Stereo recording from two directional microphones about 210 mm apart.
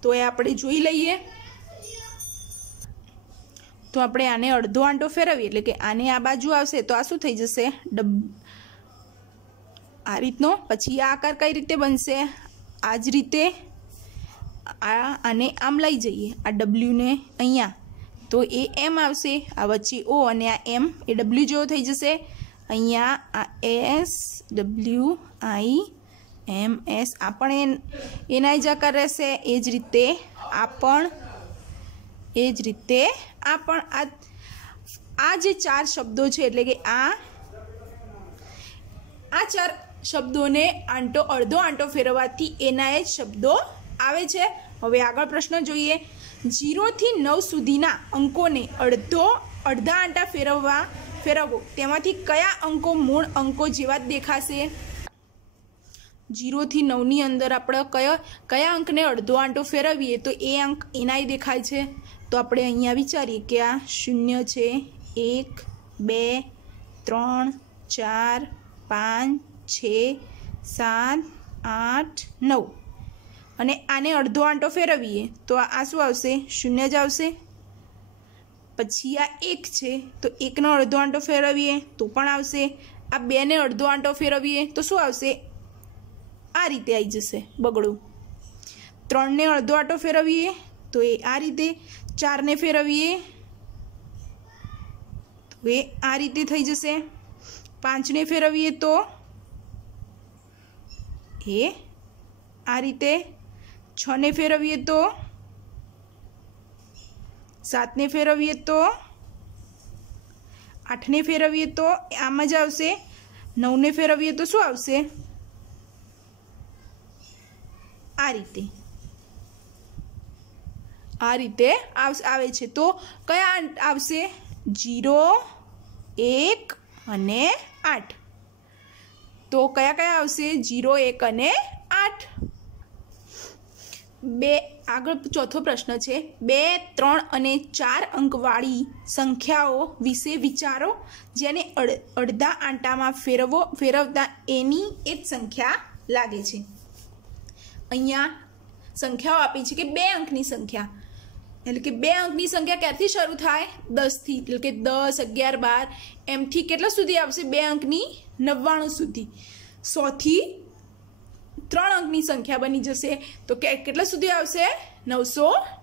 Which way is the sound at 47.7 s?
45° right (ahead or behind).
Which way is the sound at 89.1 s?
45° right (ahead or behind).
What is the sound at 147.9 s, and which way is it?
A woman's voice, 45° right (ahead or behind).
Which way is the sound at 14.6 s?
50° right (ahead or behind).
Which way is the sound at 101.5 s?
45° right (ahead or behind).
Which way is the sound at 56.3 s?
45° right (ahead or behind).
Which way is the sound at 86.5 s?
45° right (ahead or behind).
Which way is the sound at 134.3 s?
50° right (ahead or behind).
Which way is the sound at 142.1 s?
45° right (ahead or behind).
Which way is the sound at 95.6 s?
45° right (ahead or behind).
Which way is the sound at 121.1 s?
45° right (ahead or behind).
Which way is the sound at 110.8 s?
50° right (ahead or behind).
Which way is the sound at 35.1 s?
45° right (ahead or behind).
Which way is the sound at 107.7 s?
50° right (ahead or behind).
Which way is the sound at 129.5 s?
45° right (ahead or behind).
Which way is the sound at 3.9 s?
50° right (ahead or behind).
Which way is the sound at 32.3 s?
45° right (ahead or behind).